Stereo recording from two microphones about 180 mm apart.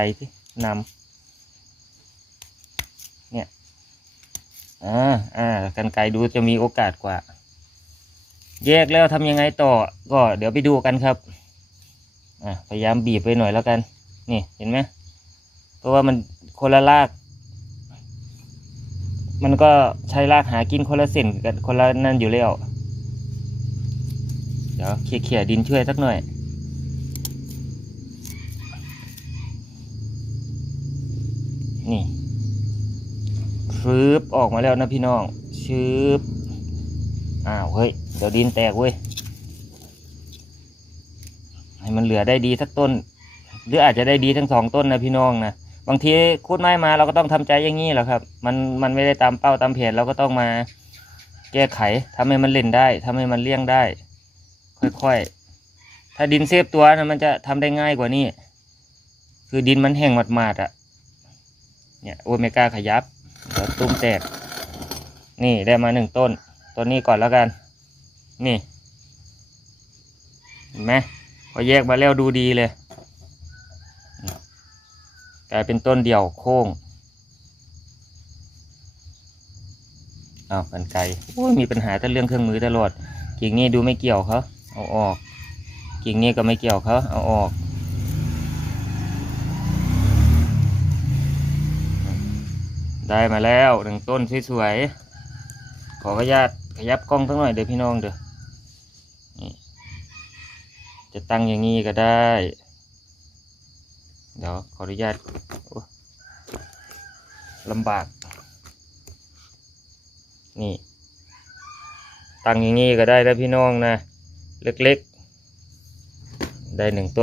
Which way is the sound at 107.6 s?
5° left (ahead or behind).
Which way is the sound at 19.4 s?
5° right (ahead or behind).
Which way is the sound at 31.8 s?
Centre (ahead or behind).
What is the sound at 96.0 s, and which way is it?
Speech, centre (ahead or behind).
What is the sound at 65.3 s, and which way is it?
Speech, 5° right (ahead or behind).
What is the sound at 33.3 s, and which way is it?
Speech, centre (ahead or behind).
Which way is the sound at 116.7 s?
Centre (ahead or behind).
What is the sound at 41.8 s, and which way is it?
Speech, 5° left (ahead or behind).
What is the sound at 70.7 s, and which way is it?
Speech, centre (ahead or behind).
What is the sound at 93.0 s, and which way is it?
Speech, centre (ahead or behind).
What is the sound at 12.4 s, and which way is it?
Speech, 5° right (ahead or behind).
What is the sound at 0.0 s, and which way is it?
Speech, 15° right (ahead or behind).